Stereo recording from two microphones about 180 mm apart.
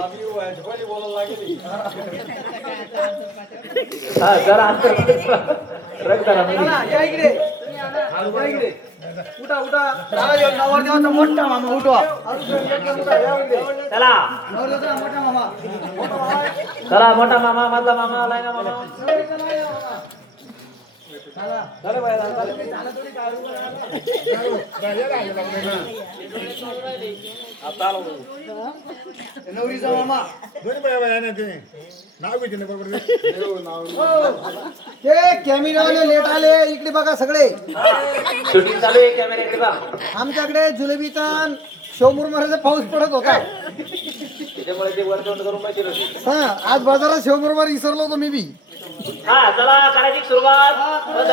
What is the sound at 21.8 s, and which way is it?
Speech, 30° left (ahead or behind).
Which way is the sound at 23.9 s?
20° left (ahead or behind).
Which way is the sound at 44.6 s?
25° left (ahead or behind).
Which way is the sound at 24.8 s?
55° left (ahead or behind).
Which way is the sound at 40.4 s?
15° right (ahead or behind).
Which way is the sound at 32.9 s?
25° left (ahead or behind).